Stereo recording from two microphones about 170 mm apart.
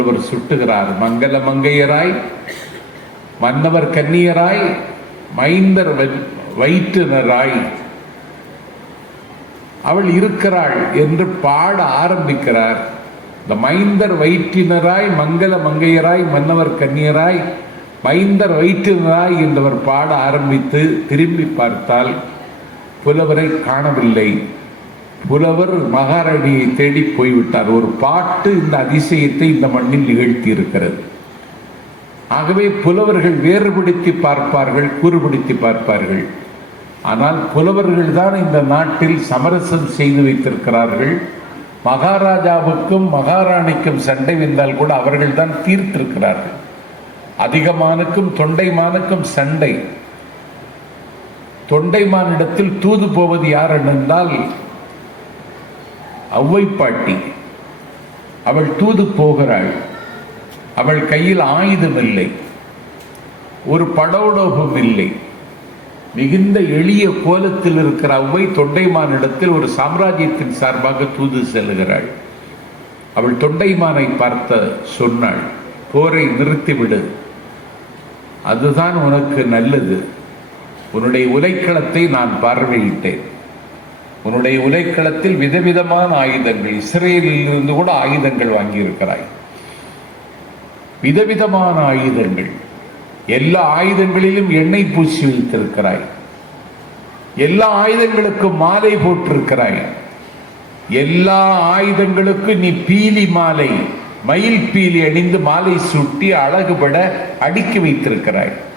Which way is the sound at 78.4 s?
55° right (ahead or behind).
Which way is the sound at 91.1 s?
45° right (ahead or behind).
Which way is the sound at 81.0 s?
55° right (ahead or behind).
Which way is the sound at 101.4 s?
50° right (ahead or behind).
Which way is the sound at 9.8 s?
50° right (ahead or behind).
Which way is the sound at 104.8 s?
60° right (ahead or behind).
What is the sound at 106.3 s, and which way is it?
A man's voice, 45° right (ahead or behind).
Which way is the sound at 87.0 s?
45° right (ahead or behind).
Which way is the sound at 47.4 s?
45° right (ahead or behind).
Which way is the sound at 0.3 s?
50° right (ahead or behind).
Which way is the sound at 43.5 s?
45° right (ahead or behind).